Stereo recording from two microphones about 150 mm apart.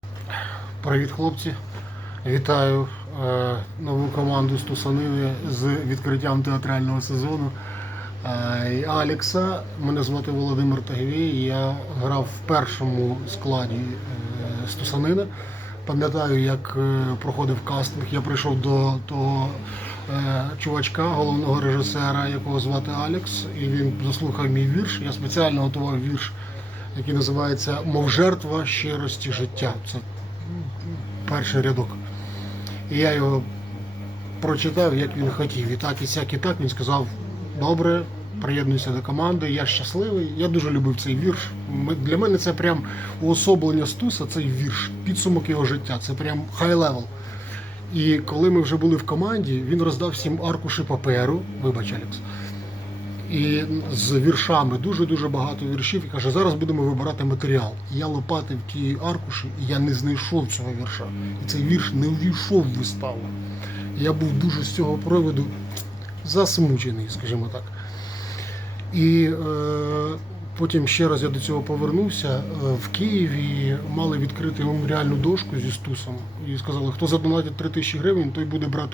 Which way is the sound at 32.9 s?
15° left (ahead or behind).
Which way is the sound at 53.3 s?
15° left (ahead or behind).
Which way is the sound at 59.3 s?
15° left (ahead or behind).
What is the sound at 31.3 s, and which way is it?
Speech, 15° left (ahead or behind).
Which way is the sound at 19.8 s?
10° left (ahead or behind).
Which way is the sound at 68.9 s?
15° left (ahead or behind).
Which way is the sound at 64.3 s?
25° left (ahead or behind).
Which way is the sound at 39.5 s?
15° left (ahead or behind).